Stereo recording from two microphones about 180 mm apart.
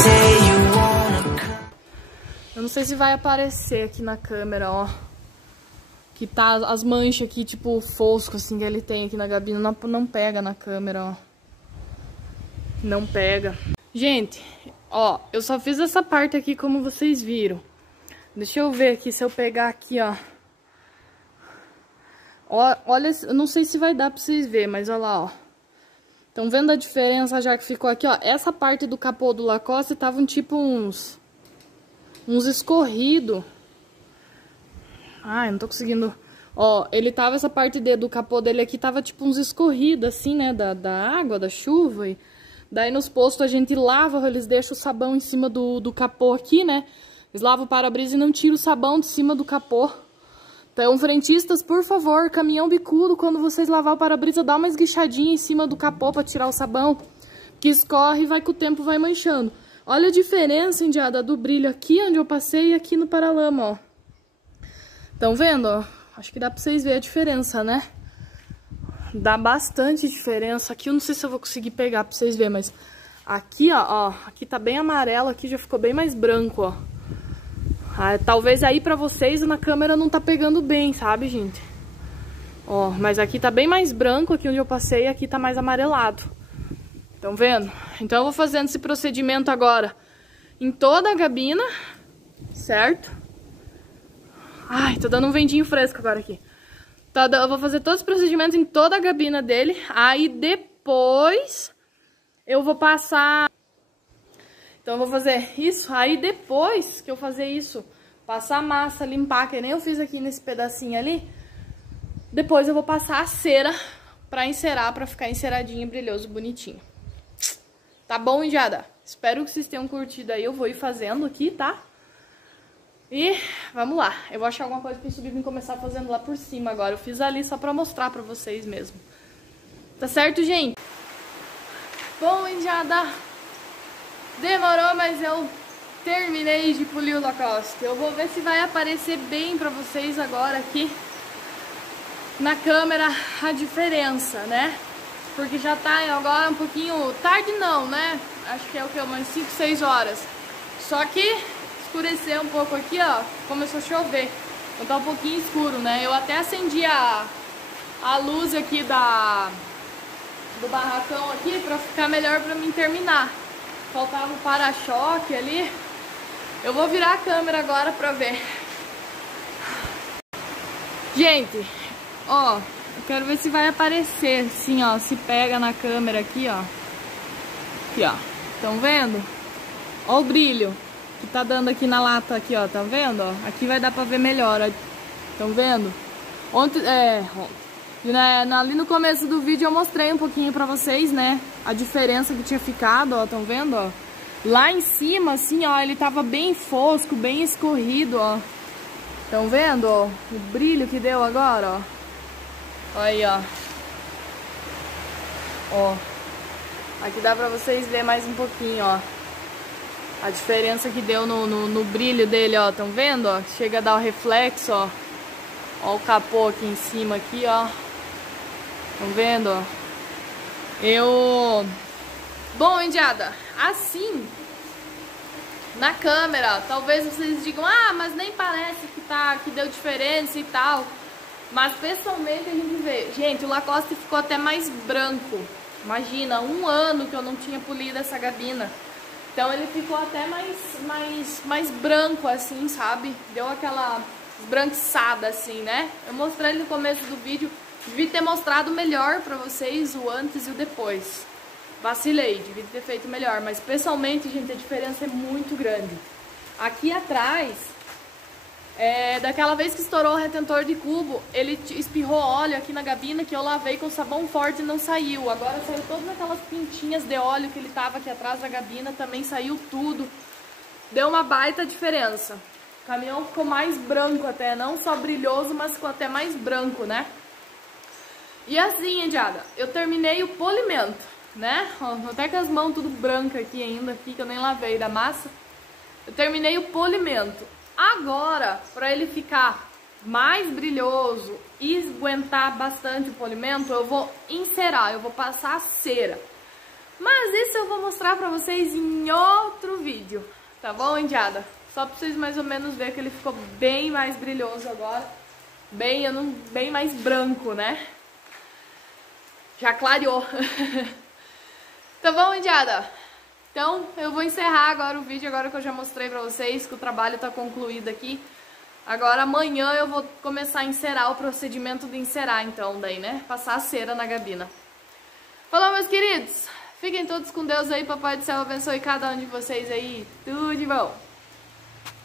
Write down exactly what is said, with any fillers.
Eu não sei se vai aparecer aqui na câmera, ó. Que tá as manchas aqui, tipo, fosco, assim, que ele tem aqui na gabina. Não, não pega na câmera, ó. Não pega. Gente, ó, eu só fiz essa parte aqui como vocês viram. Deixa eu ver aqui, se eu pegar aqui, ó. ó olha, eu não sei se vai dar pra vocês verem, mas olha lá, ó. Estão vendo a diferença já que ficou aqui, ó? Essa parte do capô do Lacoste tava um tipo uns... Uns escorridos. Ai, não tô conseguindo... Ó, ele tava, essa parte de, do capô dele aqui tava tipo uns escorridos, assim, né? Da, da água, da chuva. E daí nos postos a gente lava, eles deixam o sabão em cima do, do capô aqui, né? Eles lavam o para-brisa e não tiram o sabão de cima do capô. Então, frentistas, por favor, caminhão bicudo, quando vocês lavar o para-brisa, dá uma esguichadinha em cima do capô pra tirar o sabão. Que escorre e vai com o tempo vai manchando. Olha a diferença, indiada, do brilho aqui onde eu passei e aqui no paralama, ó. Estão vendo, ó? Acho que dá pra vocês verem a diferença, né? Dá bastante diferença. Aqui eu não sei se eu vou conseguir pegar pra vocês verem, mas... Aqui, ó, ó, aqui tá bem amarelo, aqui já ficou bem mais branco, ó. Ah, talvez aí pra vocês na câmera não tá pegando bem, sabe, gente? Ó, mas aqui tá bem mais branco, aqui onde eu passei, aqui tá mais amarelado. Estão vendo? Então eu vou fazendo esse procedimento agora em toda a gabina, certo? Ai, tô dando um ventinho fresco agora aqui. Tá, eu vou fazer todos os procedimentos em toda a gabina dele. Aí depois eu vou passar... Então eu vou fazer isso. Aí depois que eu fazer isso, passar a massa, limpar, que nem eu fiz aqui nesse pedacinho ali. Depois eu vou passar a cera pra encerar, pra ficar enceradinho, brilhoso, bonitinho. Tá bom, indiada? Espero que vocês tenham curtido aí. Eu vou ir fazendo aqui, tá? E vamos lá. Eu vou achar alguma coisa pra subir e começar fazendo lá por cima agora. Eu fiz ali só pra mostrar pra vocês mesmo. Tá certo, gente? Bom, indiada, demorou, mas eu terminei de polir o Lacoste. Eu vou ver se vai aparecer bem pra vocês agora aqui na câmera a diferença, né? Porque já tá agora um pouquinho tarde não, né? Acho que é o que? Umas cinco, seis horas. Só que escureceu um pouco aqui, ó. Começou a chover. Então tá um pouquinho escuro, né? Eu até acendi a, a luz aqui da, do barracão aqui pra ficar melhor pra mim terminar. Faltava o para-choque ali. Eu vou virar a câmera agora pra ver. Gente, ó... Eu quero ver se vai aparecer, assim, ó, se pega na câmera aqui, ó. Aqui, ó. Estão vendo? Ó o brilho que tá dando aqui na lata, aqui, ó, tá vendo? Ó? Aqui vai dar pra ver melhor, ó. Estão vendo? Ontem, é, né, ali no começo do vídeo eu mostrei um pouquinho pra vocês, né, a diferença que tinha ficado, ó, estão vendo, ó? Lá em cima, assim, ó, ele tava bem fosco, bem escorrido, ó. Estão vendo, ó, o brilho que deu agora, ó. Aí, ó. Ó. Aqui dá pra vocês verem mais um pouquinho, ó. A diferença que deu no, no, no brilho dele, ó. Estão vendo, ó? Chega a dar o reflexo, ó. Ó o capô aqui em cima, aqui, ó. Estão vendo, ó? Eu... Bom, indiada, assim, na câmera, talvez vocês digam, ah, mas nem parece que, tá, que deu diferença e tal. Mas pessoalmente a gente vê. Gente, o Lacoste ficou até mais branco. Imagina, um ano que eu não tinha polido essa gabina. Então ele ficou até mais, mais, mais branco, assim, sabe? Deu aquela esbranquiçada, assim, né? Eu mostrei no começo do vídeo. Devia ter mostrado melhor pra vocês o antes e o depois. Vacilei, devia ter feito melhor. Mas pessoalmente, gente, a diferença é muito grande. Aqui atrás, é, daquela vez que estourou o retentor de cubo, ele espirrou óleo aqui na gabina que eu lavei com sabão forte e não saiu. Agora saiu todas aquelas pintinhas de óleo que ele tava aqui atrás da gabina, também saiu tudo. Deu uma baita diferença. O caminhão ficou mais branco até, não só brilhoso, mas ficou até mais branco, né? E assim, indiada, eu terminei o polimento, né? Ó, até com as mãos tudo brancas aqui ainda, aqui, que eu nem lavei da massa. Eu terminei o polimento. Agora, para ele ficar mais brilhoso e aguentar bastante o polimento, eu vou encerar, eu vou passar a cera. Mas isso eu vou mostrar para vocês em outro vídeo, tá bom, indiada? Só para vocês mais ou menos verem que ele ficou bem mais brilhoso agora, bem, eu não, bem mais branco, né? Já clareou. Tá bom, indiada? Então, eu vou encerrar agora o vídeo, agora que eu já mostrei pra vocês que o trabalho tá concluído aqui. Agora, amanhã eu vou começar a encerar, o procedimento de encerar, então, daí, né? Passar a cera na gabina. Falou, meus queridos. Fiquem todos com Deus aí, Papai do Céu abençoe cada um de vocês aí. Tudo de bom.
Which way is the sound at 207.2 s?
15° left (ahead or behind).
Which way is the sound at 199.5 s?
15° left (ahead or behind).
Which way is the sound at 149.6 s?
Centre (ahead or behind).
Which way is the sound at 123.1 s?
10° right (ahead or behind).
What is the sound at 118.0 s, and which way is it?
A woman's voice, centre (ahead or behind).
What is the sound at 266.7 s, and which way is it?
A woman's voice, 5° left (ahead or behind).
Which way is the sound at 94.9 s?
5° right (ahead or behind).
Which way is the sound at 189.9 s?
15° left (ahead or behind).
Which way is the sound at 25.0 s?
20° right (ahead or behind).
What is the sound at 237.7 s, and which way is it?
A woman's voice, centre (ahead or behind).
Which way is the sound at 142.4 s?
Centre (ahead or behind).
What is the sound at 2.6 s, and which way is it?
A woman's voice, 20° right (ahead or behind).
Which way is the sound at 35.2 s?
10° right (ahead or behind).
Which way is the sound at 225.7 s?
Centre (ahead or behind).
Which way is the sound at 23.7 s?
25° right (ahead or behind).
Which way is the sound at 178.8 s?
10° left (ahead or behind).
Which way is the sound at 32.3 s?
20° right (ahead or behind).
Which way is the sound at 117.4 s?
Centre (ahead or behind).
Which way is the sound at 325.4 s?
5° left (ahead or behind).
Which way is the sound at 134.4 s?
Centre (ahead or behind).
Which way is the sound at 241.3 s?
Centre (ahead or behind).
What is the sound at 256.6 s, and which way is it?
Speech, 5° left (ahead or behind).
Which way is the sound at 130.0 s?
Centre (ahead or behind).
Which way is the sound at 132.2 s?
Centre (ahead or behind).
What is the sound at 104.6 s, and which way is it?
A woman's voice, 10° right (ahead or behind).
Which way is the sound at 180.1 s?
10° left (ahead or behind).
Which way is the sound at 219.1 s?
5° right (ahead or behind).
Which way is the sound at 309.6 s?
5° left (ahead or behind).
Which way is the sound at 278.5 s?
10° left (ahead or behind).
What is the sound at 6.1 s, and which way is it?
A woman's voice, 25° right (ahead or behind).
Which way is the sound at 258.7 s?
Centre (ahead or behind).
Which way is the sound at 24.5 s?
10° right (ahead or behind).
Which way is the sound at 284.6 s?
5° left (ahead or behind).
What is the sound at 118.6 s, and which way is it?
A woman's voice, centre (ahead or behind).